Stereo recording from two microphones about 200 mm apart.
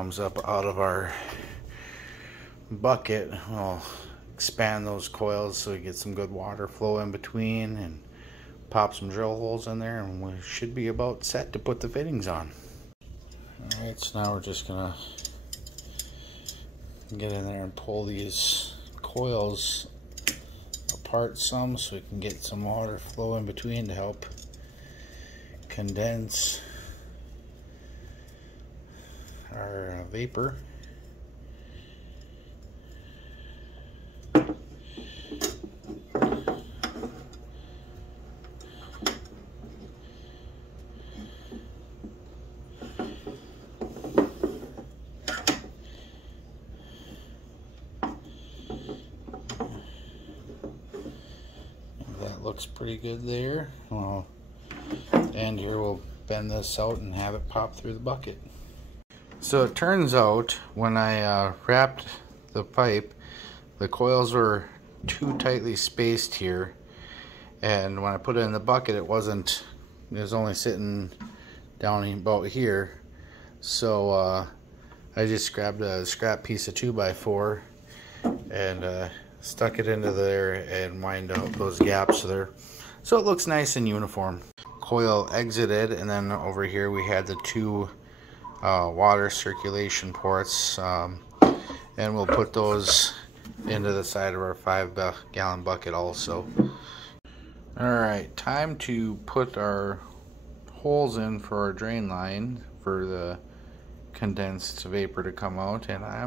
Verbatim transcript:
comes up out of our bucket. We'll expand those coils so we get some good water flow in between and pop some drill holes in there, and we should be about set to put the fittings on. Alright, so now we're just gonna get in there and pull these coils apart some so we can get some water flow in between to help condense our vapor. That looks pretty good there. Well, and here we'll bend this out and have it pop through the bucket. So it turns out when I uh, wrapped the pipe, the coils were too tightly spaced here, and when I put it in the bucket it wasn't, it was only sitting down about here. So uh, I just grabbed a scrap piece of two by four and uh, stuck it into there and wind out those gaps there so it looks nice and uniform. Coil exited, and then over here we had the two uh, water circulation ports, um, and we'll put those into the side of our five gallon bucket also. Alright, time to put our holes in for our drain line for the condensed vapor to come out, and I'm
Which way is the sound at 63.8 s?
15° right (ahead or behind).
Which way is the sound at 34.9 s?
35° left (ahead or behind).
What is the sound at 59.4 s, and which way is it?
Speech, 10° right (ahead or behind).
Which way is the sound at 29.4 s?
40° left (ahead or behind).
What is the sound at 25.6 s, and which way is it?
Speech, 35° left (ahead or behind).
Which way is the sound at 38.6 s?
30° left (ahead or behind).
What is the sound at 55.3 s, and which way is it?
Speech, 30° left (ahead or behind).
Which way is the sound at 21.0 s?
35° left (ahead or behind).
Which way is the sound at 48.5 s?
30° left (ahead or behind).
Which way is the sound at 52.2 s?
30° left (ahead or behind).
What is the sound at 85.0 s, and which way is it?
Speech, 5° right (ahead or behind).